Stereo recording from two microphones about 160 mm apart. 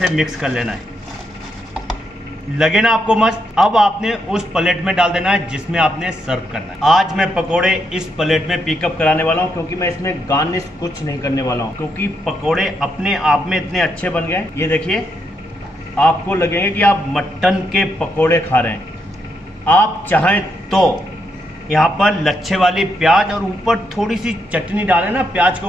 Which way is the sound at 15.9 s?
15° left (ahead or behind).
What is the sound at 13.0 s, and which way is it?
A man's voice, 5° right (ahead or behind).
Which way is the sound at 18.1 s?
15° left (ahead or behind).